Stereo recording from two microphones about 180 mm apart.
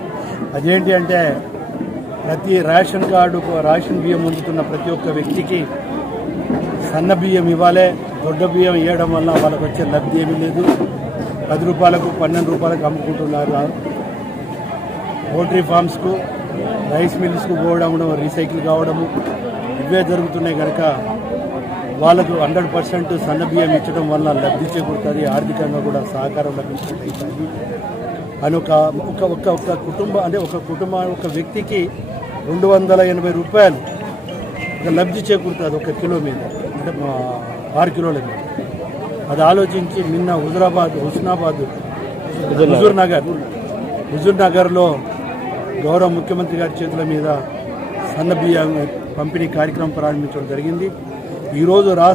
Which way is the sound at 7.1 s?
15° left (ahead or behind).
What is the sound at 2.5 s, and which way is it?
A man's voice, 15° left (ahead or behind).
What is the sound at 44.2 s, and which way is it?
A man's voice, 10° left (ahead or behind).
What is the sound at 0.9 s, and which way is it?
A man's voice, 20° left (ahead or behind).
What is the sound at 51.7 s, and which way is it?
A man's voice, 15° left (ahead or behind).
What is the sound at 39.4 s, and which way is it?
A man's voice, 10° left (ahead or behind).